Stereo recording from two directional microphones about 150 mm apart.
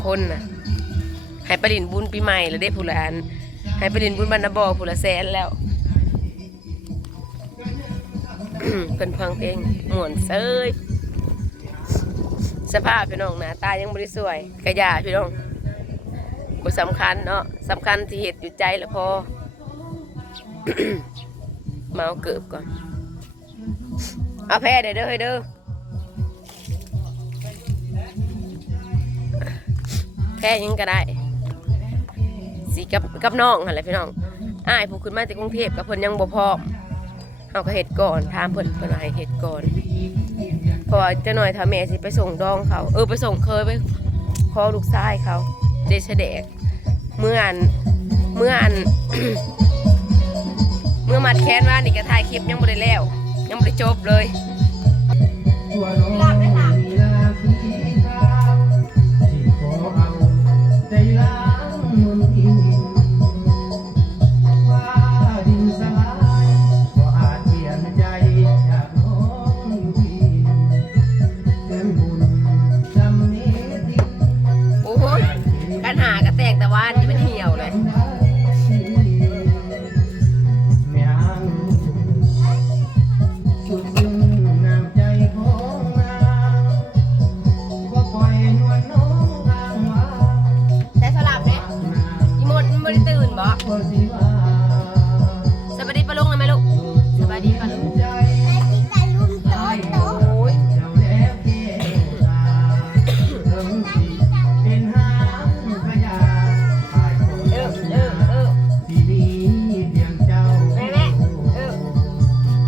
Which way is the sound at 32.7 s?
10° right (ahead or behind).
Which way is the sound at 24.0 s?
20° right (ahead or behind).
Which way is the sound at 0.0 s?
15° right (ahead or behind).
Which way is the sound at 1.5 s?
5° right (ahead or behind).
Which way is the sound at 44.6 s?
20° right (ahead or behind).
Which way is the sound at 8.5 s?
15° right (ahead or behind).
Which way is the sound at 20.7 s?
15° right (ahead or behind).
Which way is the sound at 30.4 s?
5° right (ahead or behind).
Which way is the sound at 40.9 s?
15° right (ahead or behind).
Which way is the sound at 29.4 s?
5° right (ahead or behind).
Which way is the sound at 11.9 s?
20° right (ahead or behind).